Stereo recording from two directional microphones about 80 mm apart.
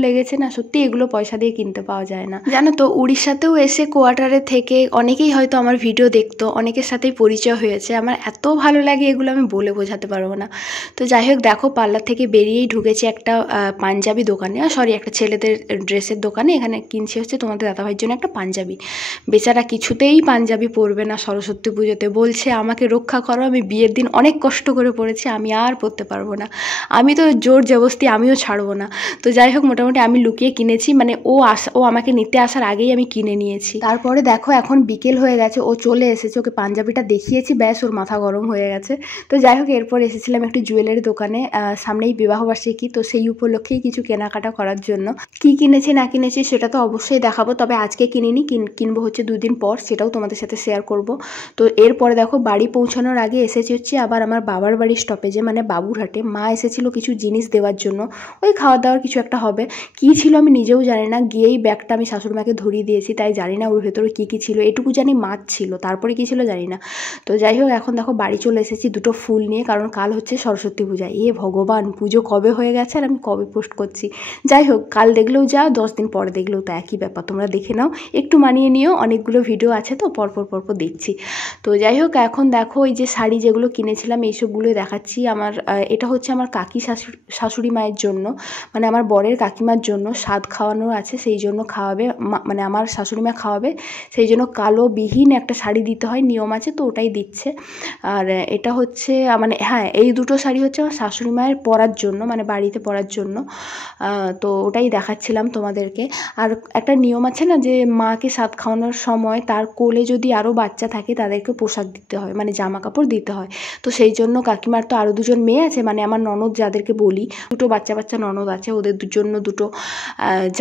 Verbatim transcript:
লেগেছে না, সত্যি এগুলো পয়সা দিয়ে কিনতে পাওয়া যায় না। জানো তো উড়িষ্যাতেও এসে কোয়ার্টারে থেকে অনেকেই হয়তো আমার ভিডিও দেখতো, অনেকের সাথেই পরিচয় হয়েছে। আমার এত ভালো লাগে এগুলো আমি বলে বোঝাতে পারবো না। তো যাই হোক দেখো পার্লার থেকে বেরিয়েই ঢুকেছি একটা পাঞ্জাবি দোকানে, সরি একটা ছেলেদের ড্রেসের দোকানে। এখানে কিনছি হচ্ছে তোমাদের দাদাভাইয়ের জন্য একটা পাঞ্জাবি। বেচারা কিছুতেই পাঞ্জাবি পরবে না সরস্বতী পুজোতে, বলছে আমাকে রক্ষা করো, আমি বিয়ের দিন অনেক কষ্ট করে পরেছি, আমি আর পরতে পারবো না। আমি তো জোর জবরদস্তি আমিও ছাড়বো না। তো যাই হোক মোটামুটি আমি লুকিয়ে কিনেছি, মানে ও আস ও আমাকে নিতে আসার আগেই আমি কিনে নিয়েছি। তারপরে দেখো এখন বিকেল হয়ে গেছে, ও চলে এসেছে, ওকে পাঞ্জাবিটা দেখিয়েছি, ব্যাস ওর মাথা গরম হয়ে গেছে। তো যাই হোক এরপর এসেছিলাম একটু জুয়েলারি দোকানে, সামনেই বিবাহবার্ষিকী, তো সেই উপলক্ষেই কিছু কেনাকাটা করার জন্য। কি কিনেছি না কিনেছি সেটা তো অবশ্যই দেখাবো, তবে আজকে কিনিনি, কিনবো হচ্ছে দুদিন পর, সেটাও তোমাদের সাথে শেয়ার করব। তো এরপরে দেখো বাড়ি পৌঁছানোর আগে এসেছি হচ্ছে আবার আমার বাবার বাড়ির স্টপেজে, মানে বাবুরহাটে। মা এসেছিল কিছু জিনিস দেওয়ার জন্য, ওই খাওয়া দাওয়ার কিছু একটা হবে, কি ছিল আমি নিজেও জানি না। গিয়েই ব্যাগটা আমি শাশুড়িমাকে ধরিয়ে দিয়েছি, তাই জানি না ওর ভেতরে কী কী ছিল, এটুকু জানি মাছ ছিল, তারপরে কী ছিল জানি না। তো যাই হোক এখন দেখো বাড়ি চলে এসেছি দুটো ফুল নিয়ে, কারণ কাল হচ্ছে সরস্বতী পূজা। এ ভগবান, পুজো কবে হয়ে গেছে আর আমি কবে পোস্ট করছি। যাই হোক কাল দেখলেও যা, দশ দিন পরে দেখলেও তো একই ব্যাপার, তোমরা দেখে নাও, একটু মানিয়ে নিও, অনেকগুলো ভিডিও আছে তো পরপর পরপর দেখছি। তো যাই হোক এখন দেখো ওই যে শাড়ি যেগুলো কিনেছিলাম এইসবগুলো দেখাচ্ছি। আমার এটা হচ্ছে আমার কাকি শাশুড়ি শাশুড়ি মায়ের জন্য, মানে আমার বরের কাকিমার জন্য স্বাদ খাওয়ানো আছে, সেই জন্য খাওয়াবে, মানে আমার শাশুড়ি মা খাওয়াবে, সেই জন্য কালো বিহীন একটা শাড়ি দিতে হয়, নিয়ম আছে, তো ওটাই দিচ্ছে। আর এটা হচ্ছে মানে হ্যাঁ এই দুটো শাড়ি হচ্ছে আমার শাশুড়ি মায়ের পরার জন্য, মানে বাড়িতে পরার জন্য, তো ওটাই দেখাচ্ছিলাম তোমাদেরকে। আর একটা নিয়ম আছে না যে মাকে স্বাদ খাওয়ানোর সময় তার কোলে যদি আরও বাচ্চা থাকে তাদেরকে পোশাক দিতে হয়, মানে জামা কাপড় দিতে হয়। তো সেই জন্য কাকিমার তো আরও দুজন মেয়ে আছে, মানে আমার ননদ যাদেরকে বলি, দুটো বাচ্চা বাচ্চা ননদ আছে, ওদের জন্য দুটো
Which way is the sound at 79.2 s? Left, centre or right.
Left.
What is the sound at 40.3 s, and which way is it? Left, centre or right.
A woman's voice, left.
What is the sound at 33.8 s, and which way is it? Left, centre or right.
Speech, left.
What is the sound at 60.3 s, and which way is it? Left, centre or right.
A woman's voice, left.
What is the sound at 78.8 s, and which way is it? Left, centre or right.
A woman's voice, centre.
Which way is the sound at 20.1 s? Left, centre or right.
Centre.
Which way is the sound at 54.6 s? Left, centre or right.
Left.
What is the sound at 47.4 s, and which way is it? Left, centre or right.
A woman's voice, left.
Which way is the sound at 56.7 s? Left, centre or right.
Left.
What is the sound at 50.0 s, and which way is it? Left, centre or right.
A woman's voice, left.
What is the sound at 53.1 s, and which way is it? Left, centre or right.
A woman's voice, left.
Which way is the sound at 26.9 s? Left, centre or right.
Centre.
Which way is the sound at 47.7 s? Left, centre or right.
Left.